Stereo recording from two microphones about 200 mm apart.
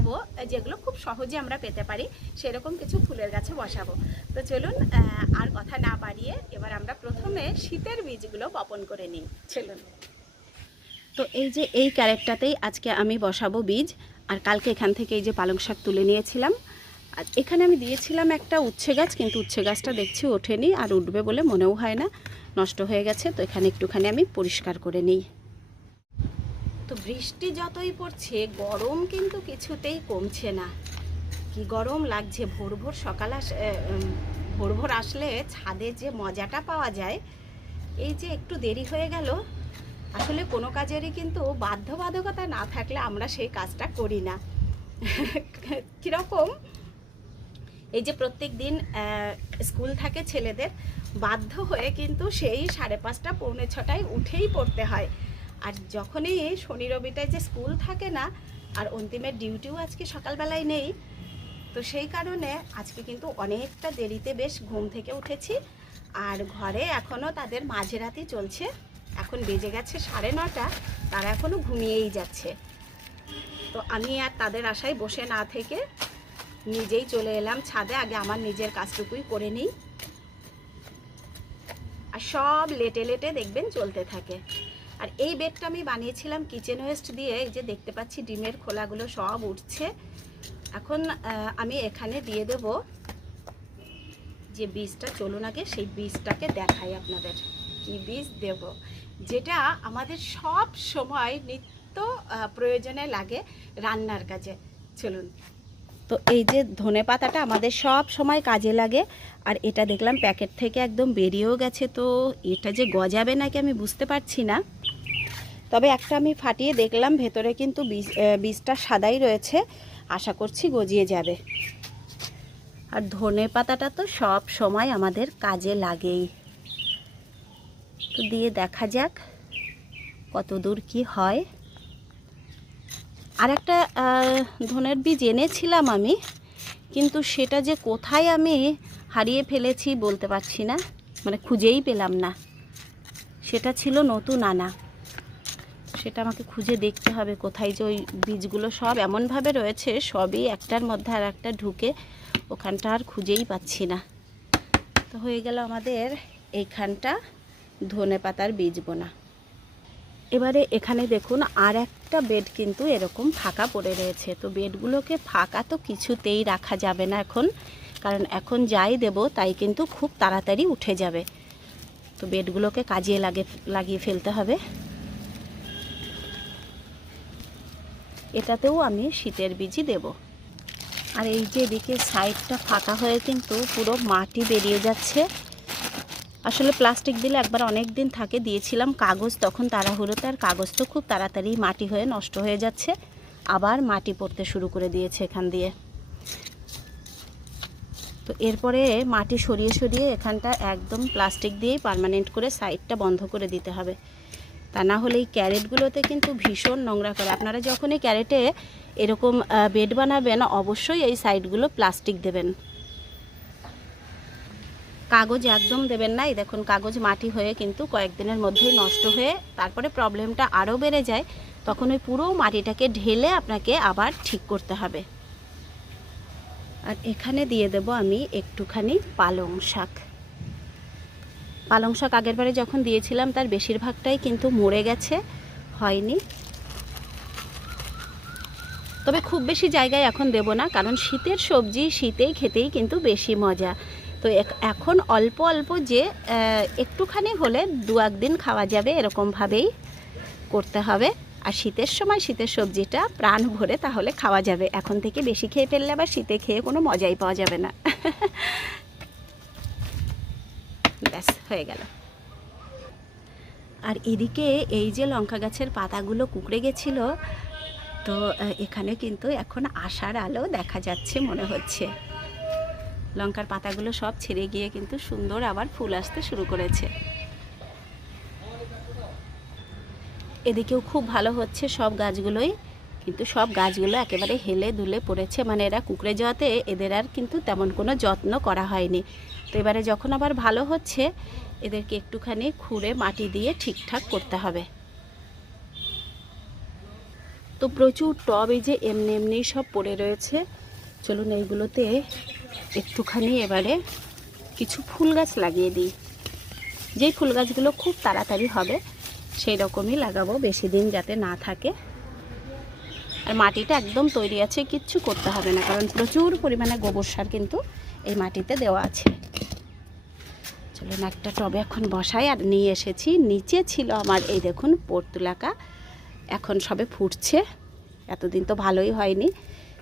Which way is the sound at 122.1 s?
20° left (ahead or behind).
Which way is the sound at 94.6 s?
Centre (ahead or behind).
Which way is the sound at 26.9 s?
Centre (ahead or behind).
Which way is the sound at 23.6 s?
Centre (ahead or behind).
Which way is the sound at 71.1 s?
Centre (ahead or behind).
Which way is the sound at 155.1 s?
Centre (ahead or behind).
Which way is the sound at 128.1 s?
10° right (ahead or behind).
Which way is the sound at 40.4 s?
Centre (ahead or behind).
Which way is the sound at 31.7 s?
Centre (ahead or behind).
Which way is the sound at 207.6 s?
10° left (ahead or behind).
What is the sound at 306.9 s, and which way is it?
Speech, 5° left (ahead or behind).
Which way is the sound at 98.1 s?
Centre (ahead or behind).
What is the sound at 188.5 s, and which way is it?
Speech, centre (ahead or behind).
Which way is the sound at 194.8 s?
10° left (ahead or behind).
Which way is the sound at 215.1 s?
Centre (ahead or behind).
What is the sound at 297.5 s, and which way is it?
Speech, 5° right (ahead or behind).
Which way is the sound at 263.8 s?
5° left (ahead or behind).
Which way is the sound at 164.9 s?
5° left (ahead or behind).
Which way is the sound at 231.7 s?
15° right (ahead or behind).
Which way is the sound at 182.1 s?
5° right (ahead or behind).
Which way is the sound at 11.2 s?
5° left (ahead or behind).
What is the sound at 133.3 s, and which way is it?
A woman's voice, centre (ahead or behind).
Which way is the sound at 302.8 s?
5° left (ahead or behind).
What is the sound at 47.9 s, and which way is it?
A woman's voice, centre (ahead or behind).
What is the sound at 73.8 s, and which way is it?
A woman's voice, 5° right (ahead or behind).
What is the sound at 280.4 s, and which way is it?
Speech, centre (ahead or behind).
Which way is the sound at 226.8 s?
Centre (ahead or behind).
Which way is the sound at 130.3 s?
5° right (ahead or behind).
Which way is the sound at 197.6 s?
20° left (ahead or behind).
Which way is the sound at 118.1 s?
Centre (ahead or behind).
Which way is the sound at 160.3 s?
10° right (ahead or behind).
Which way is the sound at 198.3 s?
Centre (ahead or behind).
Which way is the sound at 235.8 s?
10° left (ahead or behind).